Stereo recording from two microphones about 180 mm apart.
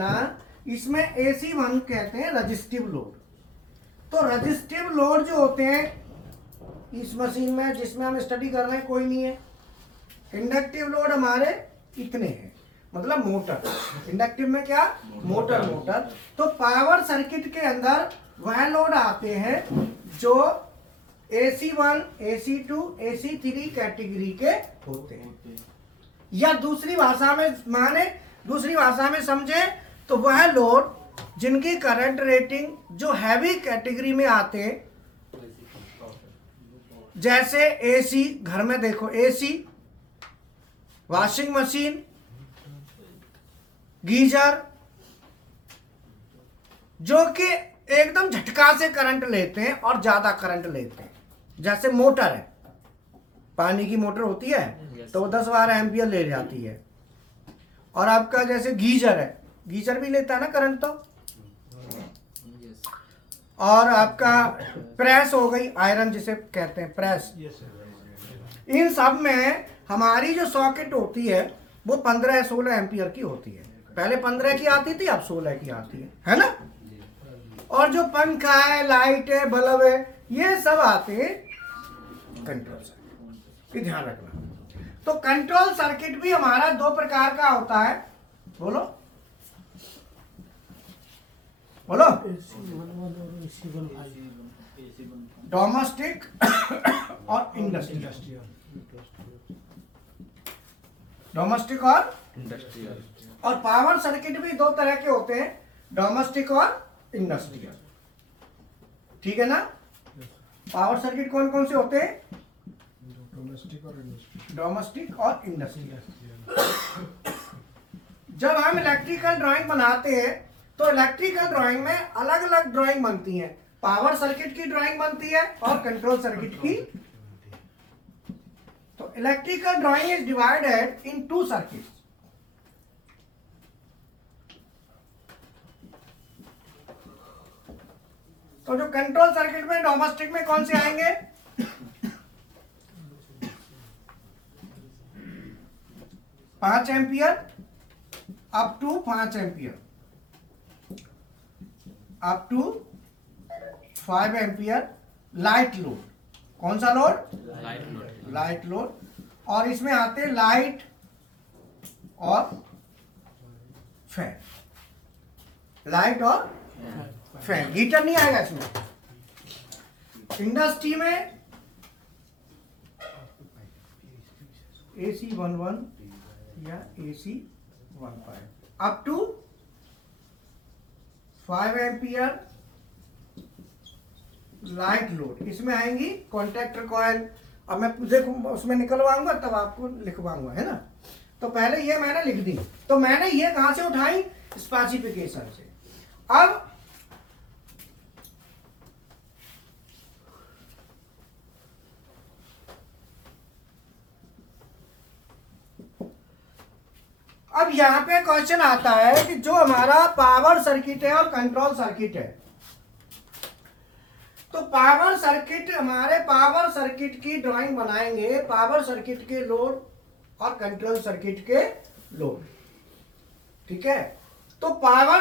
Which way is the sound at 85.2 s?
Centre (ahead or behind).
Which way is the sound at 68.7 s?
Centre (ahead or behind).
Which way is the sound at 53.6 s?
10° right (ahead or behind).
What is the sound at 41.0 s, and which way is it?
A woman's voice, centre (ahead or behind).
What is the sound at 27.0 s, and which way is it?
A woman's voice, 20° right (ahead or behind).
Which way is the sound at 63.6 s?
5° left (ahead or behind).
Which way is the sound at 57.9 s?
10° right (ahead or behind).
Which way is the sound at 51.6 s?
10° right (ahead or behind).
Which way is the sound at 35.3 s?
35° right (ahead or behind).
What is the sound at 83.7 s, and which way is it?
Speech, 10° right (ahead or behind).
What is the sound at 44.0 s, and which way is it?
A woman's voice, 5° right (ahead or behind).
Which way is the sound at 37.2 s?
5° right (ahead or behind).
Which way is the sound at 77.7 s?
10° right (ahead or behind).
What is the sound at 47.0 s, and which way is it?
Speech, 5° right (ahead or behind).